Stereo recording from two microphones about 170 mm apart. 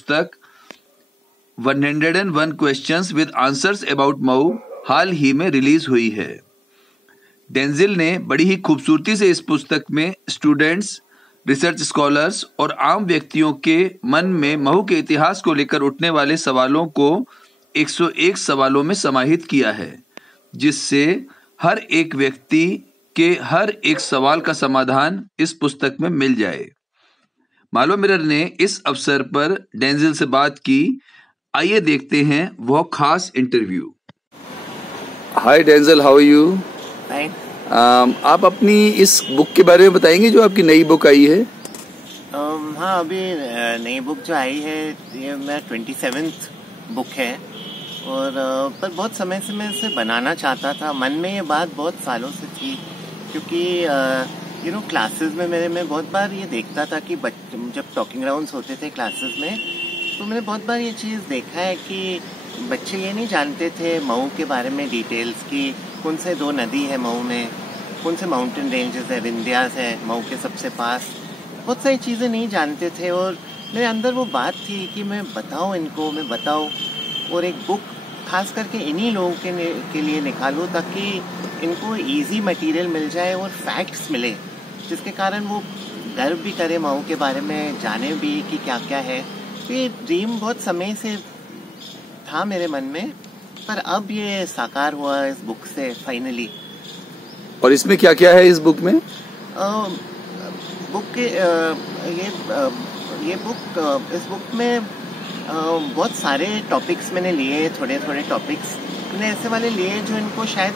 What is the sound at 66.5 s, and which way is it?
Speech, 5° right (ahead or behind).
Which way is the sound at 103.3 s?
Centre (ahead or behind).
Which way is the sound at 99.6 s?
Centre (ahead or behind).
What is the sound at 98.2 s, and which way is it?
Speech, 15° left (ahead or behind).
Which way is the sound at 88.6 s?
5° right (ahead or behind).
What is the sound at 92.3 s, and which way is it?
Speech, centre (ahead or behind).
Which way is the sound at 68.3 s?
5° right (ahead or behind).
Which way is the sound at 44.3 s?
5° right (ahead or behind).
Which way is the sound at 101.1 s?
5° right (ahead or behind).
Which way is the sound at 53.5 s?
5° right (ahead or behind).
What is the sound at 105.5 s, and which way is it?
Speech, centre (ahead or behind).